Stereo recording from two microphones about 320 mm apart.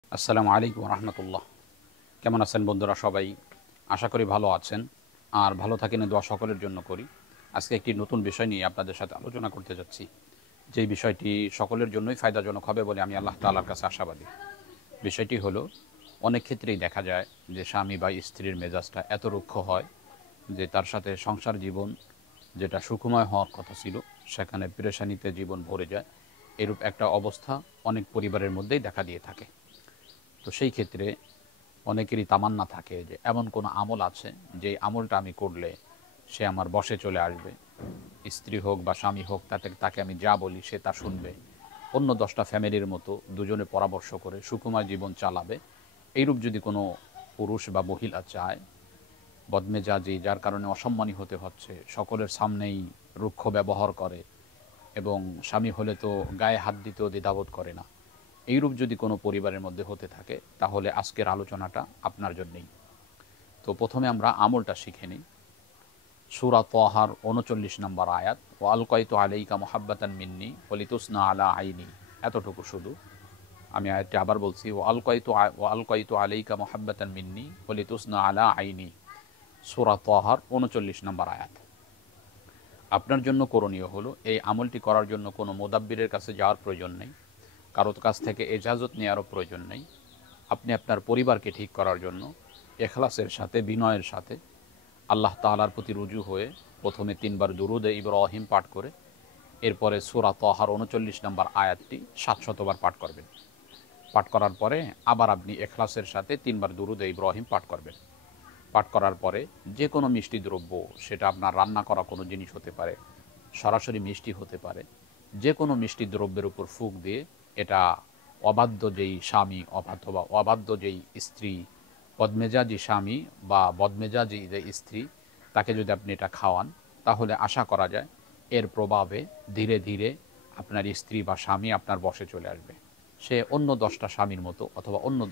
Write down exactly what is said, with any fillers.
আসসালামু আলাইকুম রহমতুল্লাহ। কেমন আছেন বন্ধুরা? সবাই আশা করি ভালো আছেন, আর ভালো থাকেন দোয়া সকলের জন্য করি। আজকে একটি নতুন বিষয় নিয়ে আপনাদের সাথে আলোচনা করতে যাচ্ছি, যেই বিষয়টি সকলের জন্যই ফায়দাজনক হবে বলে আমি আল্লাহ তাআলার কাছে আশাবাদী। বিষয়টি হলো, অনেক ক্ষেত্রেই দেখা যায় যে স্বামী বা স্ত্রীর মেজাজটা এত রুক্ষ হয় যে তার সাথে সংসার জীবন যেটা সুখময় হওয়ার কথা ছিল সেখানে পেরেশানিতে জীবন ভরে যায়। এরূপ একটা অবস্থা অনেক পরিবারের মধ্যেই দেখা দিয়ে থাকে। তো সেই ক্ষেত্রে অনেকেরই তামান্না থাকে যে এমন কোনো আমল আছে যে আমলটা আমি করলে সে আমার বশে চলে আসবে, স্ত্রী হোক বা স্বামী হোক, তাতে তাকে আমি যা বলি সে তা শুনবে, অন্য দশটা ফ্যামিলির মতো দুজনে পরামর্শ করে সুখময় জীবন চালাবে। এইরূপ যদি কোনো পুরুষ বা মহিলা চায়, বদমেজাজি যার কারণে অসম্মানী হতে হচ্ছে, সকলের সামনেই রুক্ষ ব্যবহার করে এবং স্বামী হলে তো গায়ে হাত দিতেও দ্বিধাবোধ করে না, এইরূপ যদি কোনো পরিবারের মধ্যে হতে থাকে তাহলে আজকের আলোচনাটা আপনার জন্যই। তো প্রথমে আমরা আমলটা শিখে নিই। সূরা তাহার উনচল্লিশ নম্বর আয়াত, ওয়া আলকাইতু আলাইকা মুহাব্বাতান মিন্নি ওয়ালিতুসনা আলা আইনি, এতটুকু শুধু। আমি আয়াতটি আবার বলছি, ওয়া আলকাইতু ওয়া আলকাইতু আলাইকা মুহাব্বাতান মিন্নি ওয়ালিতুসনা আলা আইনি, সূরা তাহার উনচল্লিশ নম্বর আয়াত। আপনার জন্য করণীয় হলো, এই আমলটি করার জন্য কোনো মুদাব্বিরের কাছে যাওয়ার প্রয়োজন নেই, কারোর কাছ থেকে ইজাজত নেওয়ারও প্রয়োজন নেই। আপনি আপনার পরিবারকে ঠিক করার জন্য ইখলাসের সাথে, বিনয়ের সাথে আল্লাহ তাআলার প্রতি রুজু হয়ে প্রথমে তিনবার দুরুদে ইব্রাহিম পাঠ করে এরপরে সূরা তাহার উনচল্লিশ নম্বর আয়াতটি সাতশতবার পাঠ করবেন। পাঠ করার পরে আবার আপনি ইখলাসের সাথে তিনবার দুরুদে ইব্রাহিম পাঠ করবেন। পাঠ করার পরে যে কোনো মিষ্টি দ্রব্য, সেটা আপনার রান্না করা কোনো জিনিস হতে পারে, সরাসরি মিষ্টি হতে পারে, যে কোনো মিষ্টি দ্রব্যের উপর ফুঁক দিয়ে এটা অবাধ্য যেই স্বামী অথবা অবাধ্য যেই স্ত্রী, বদমেজাজি স্বামী বা বদমেজাজি যে স্ত্রী, তাকে যদি আপনি এটা খাওয়ান তাহলে আশা করা যায় এর প্রভাবে ধীরে ধীরে আপনার স্ত্রী বা স্বামী আপনার বশে চলে আসবে। সে অন্য দশটা স্বামীর মতো অথবা অন্য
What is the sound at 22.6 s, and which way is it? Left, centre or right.
Speech, centre.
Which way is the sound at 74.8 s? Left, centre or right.
Centre.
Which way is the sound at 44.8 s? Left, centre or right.
Centre.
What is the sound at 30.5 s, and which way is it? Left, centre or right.
Speech, centre.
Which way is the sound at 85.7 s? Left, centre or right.
Centre.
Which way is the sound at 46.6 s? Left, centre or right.
Centre.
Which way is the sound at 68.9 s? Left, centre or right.
Centre.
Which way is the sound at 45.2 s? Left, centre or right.
Centre.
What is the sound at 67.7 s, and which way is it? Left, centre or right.
A man's voice, centre.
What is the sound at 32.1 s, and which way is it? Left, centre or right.
Speech, centre.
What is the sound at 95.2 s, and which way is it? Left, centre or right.
Speech, centre.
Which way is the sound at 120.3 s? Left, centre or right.
Centre.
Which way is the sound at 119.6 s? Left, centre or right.
Centre.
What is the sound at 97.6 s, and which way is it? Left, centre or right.
Speech, left.